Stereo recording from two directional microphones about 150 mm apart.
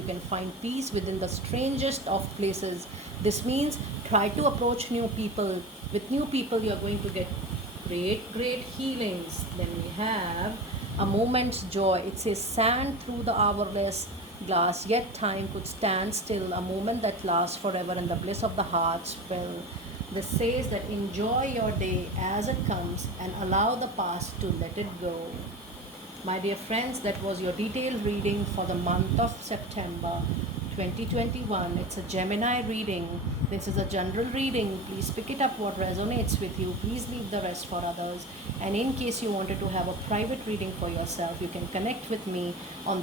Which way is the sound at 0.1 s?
45° right (ahead or behind).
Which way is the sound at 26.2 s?
45° right (ahead or behind).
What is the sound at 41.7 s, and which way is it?
A woman's voice, 50° right (ahead or behind).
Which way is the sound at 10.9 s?
40° right (ahead or behind).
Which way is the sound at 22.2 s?
50° right (ahead or behind).